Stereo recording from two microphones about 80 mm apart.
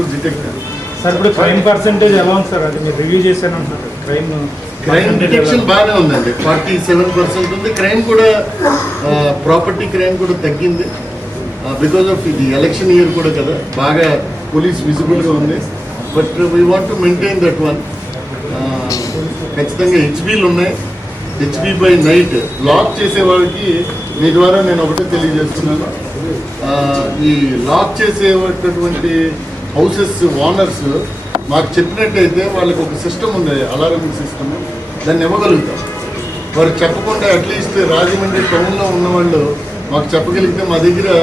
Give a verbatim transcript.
Sir ఇప్పుడు crime percentage ఎలా ఉంది సార్? అది మీరు రివ్యూ చేశాను సార్. క్రైమ్ క్రైమ్ డిటెక్షన్ బాగానే ఉందండి, ఫార్టీ సెవెన్ పర్సెంట్ ఉంది. క్రైమ్ కూడా ప్రాపర్టీ క్రైమ్ కూడా తగ్గింది బికాజ్ ఆఫ్ ఇది ఎలక్షన్ ఇయర్ కూడా కదా, బాగా పోలీస్ విజిబుల్గా ఉంది. But we want to maintain that one. ఖచ్చితంగా హెచ్బీలు ఉన్నాయి. హెచ్బీ బై నైట్ లాక్ చేసే వాళ్ళకి మీ ద్వారా నేను ఒకటే తెలియజేస్తున్నాను, ఈ లాక్ చేసేటటువంటి హౌసెస్ ఓనర్స్ మాకు చెప్పినట్టయితే వాళ్ళకి ఒక సిస్టమ్ ఉంది, అలారమింగ్ సిస్టమ్, దాన్ని ఇవ్వగలుగుతాం. వారు చెప్పకుండా అట్లీస్ట్ రాజమండ్రి టౌన్లో ఉన్నవాళ్ళు మాకు చెప్పగలిగితే మా దగ్గర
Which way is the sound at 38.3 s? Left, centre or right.
Left.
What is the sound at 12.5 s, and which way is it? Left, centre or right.
Speech, centre.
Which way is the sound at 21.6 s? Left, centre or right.
Centre.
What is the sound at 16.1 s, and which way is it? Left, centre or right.
Speech, centre.